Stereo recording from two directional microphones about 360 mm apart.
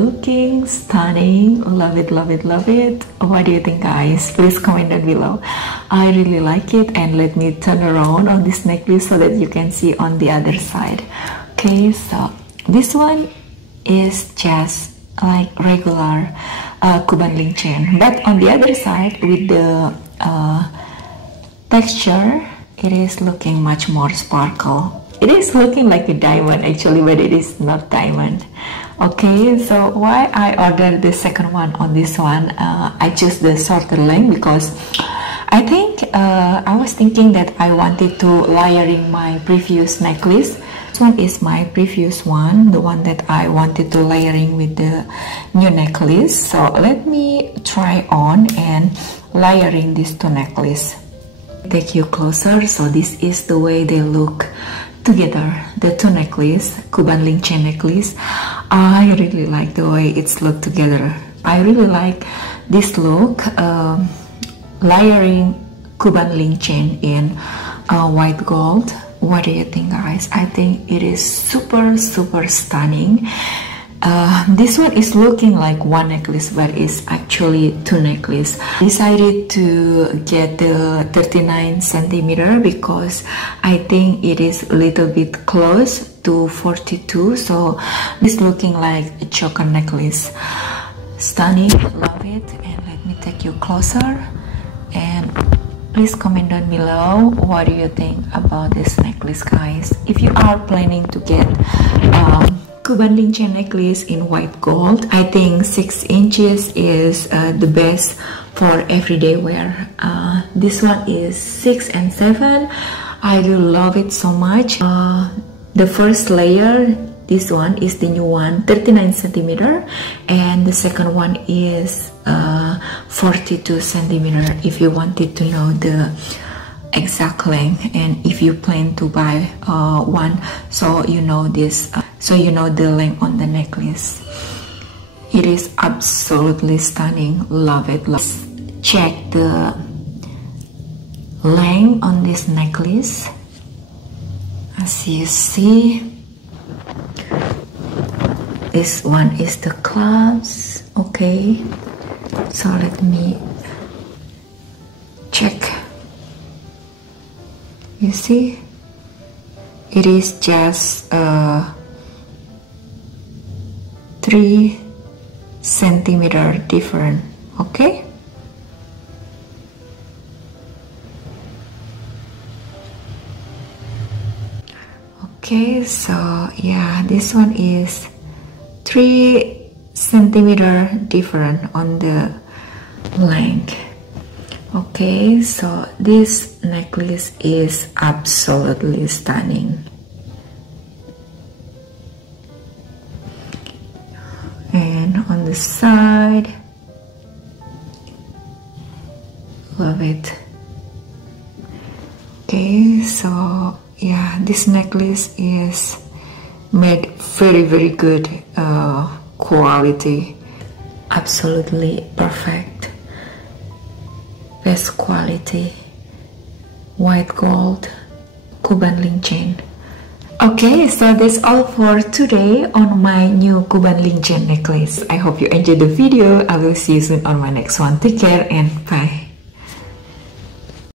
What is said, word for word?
Looking stunning. Love it, love it, love it. What do you think, guys? Please comment down below. I really like it, and let me turn around on this necklace so that you can see on the other side. Okay, so this one is just like regular uh, Cuban link chain, but on the other side with the uh, texture, it is looking much more sparkle. It is looking like a diamond actually, but it is not diamond. Okay, so why I ordered the second one on this one, uh, I chose the shorter length because I think uh, I was thinking that I wanted to layering my previous necklace. This one is my previous one, the one that I wanted to layering with the new necklace. So let me try on and layering these two necklaces. Take you closer. So this is the way they look together, the two necklace, Cuban link chain necklace. I really like the way it's look together. I really like this look, um, layering Cuban link chain in uh, white gold. What do you think, guys? I think it is super super stunning. Uh, this one is looking like one necklace, but it's actually two necklaces. Decided to get the thirty-nine centimeter because I think it is a little bit close to forty-two, so it's looking like a choker necklace. Stunning, love it. And let me take you closer, and please comment down below what do you think about this necklace, guys. If you are planning to get um, Cuban link chain necklace in white gold, I think six inches is uh, the best for everyday wear. Uh, this one is six and seven. I really love it so much. Uh, the first layer, this one is the new one, thirty-nine centimeter, and the second one is uh, forty-two centimeter. If you wanted to know the exact length, and if you plan to buy uh, one, so you know this, uh, so you know the length on the necklace. It is absolutely stunning. Love it. Love. Check the length on this necklace. As you see, this one is the clasp. Okay, so let me check. You see, it is just uh, three centimeter different. Okay, okay, so yeah, this one is three centimeter different on the length. Okay, so this necklace is absolutely stunning. And on the side, love it. Okay, so yeah, this necklace is made very very good uh, quality. Absolutely perfect. Best quality white gold Cuban link chain. Okay, so that's all for today on my new Cuban link chain necklace. I hope you enjoyed the video. I will see you soon on my next one. Take care and bye.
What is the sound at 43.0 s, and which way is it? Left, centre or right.
Speech, right.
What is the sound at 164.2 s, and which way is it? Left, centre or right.
Speech, right.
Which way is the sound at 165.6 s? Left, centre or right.
Right.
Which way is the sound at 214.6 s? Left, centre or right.
Right.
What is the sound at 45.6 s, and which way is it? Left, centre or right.
Speech, right.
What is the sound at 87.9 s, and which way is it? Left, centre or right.
A woman's voice, right.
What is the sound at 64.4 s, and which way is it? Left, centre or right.
Music, right.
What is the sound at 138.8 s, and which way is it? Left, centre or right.
A woman's voice, right.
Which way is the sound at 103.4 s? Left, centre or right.
Right.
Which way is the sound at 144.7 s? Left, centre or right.
Right.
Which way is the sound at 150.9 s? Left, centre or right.
Right.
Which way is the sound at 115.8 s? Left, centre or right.
Right.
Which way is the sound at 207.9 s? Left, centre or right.
Right.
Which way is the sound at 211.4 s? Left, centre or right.
Right.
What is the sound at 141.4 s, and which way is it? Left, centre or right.
A woman's voice, right.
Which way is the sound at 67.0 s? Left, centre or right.
Right.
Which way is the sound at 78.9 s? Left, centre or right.
Right.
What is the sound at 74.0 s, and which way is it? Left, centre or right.
A woman's voice, right.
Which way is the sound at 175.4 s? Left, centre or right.
Right.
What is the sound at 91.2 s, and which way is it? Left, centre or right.
A woman's voice, right.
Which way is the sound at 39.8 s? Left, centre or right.
Right.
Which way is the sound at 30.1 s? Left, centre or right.
Right.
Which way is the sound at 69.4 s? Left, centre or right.
Right.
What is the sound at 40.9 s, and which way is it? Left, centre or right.
Speech, right.